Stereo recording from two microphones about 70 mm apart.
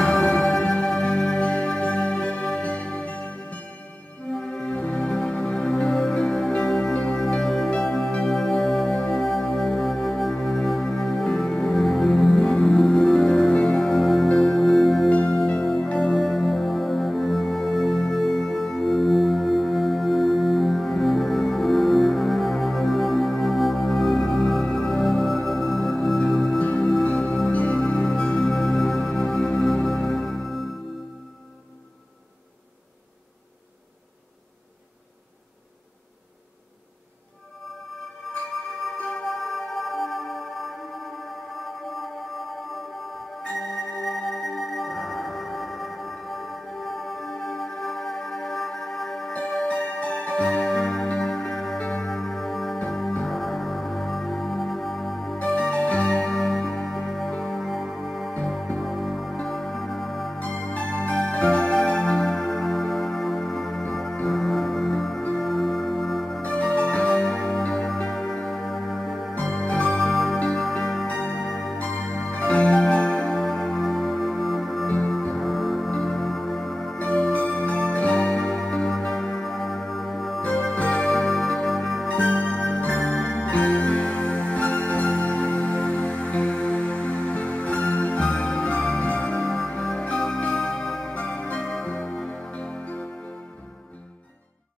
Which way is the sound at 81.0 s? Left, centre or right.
Centre.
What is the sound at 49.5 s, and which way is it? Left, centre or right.
Music, centre.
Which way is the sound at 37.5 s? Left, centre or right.
Centre.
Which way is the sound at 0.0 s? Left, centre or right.
Centre.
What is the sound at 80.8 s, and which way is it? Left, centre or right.
Music, centre.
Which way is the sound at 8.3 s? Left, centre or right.
Centre.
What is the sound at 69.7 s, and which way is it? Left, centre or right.
Music, centre.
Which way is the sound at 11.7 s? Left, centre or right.
Centre.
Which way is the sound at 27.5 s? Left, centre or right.
Centre.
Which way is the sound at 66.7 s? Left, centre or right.
Centre.